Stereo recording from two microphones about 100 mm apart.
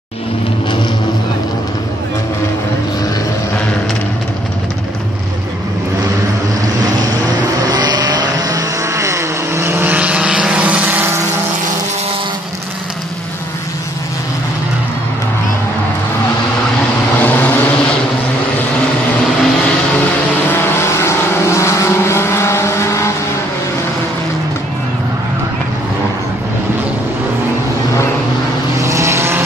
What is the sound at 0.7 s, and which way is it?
Vehicle, 55° left (ahead or behind).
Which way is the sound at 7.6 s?
45° right (ahead or behind).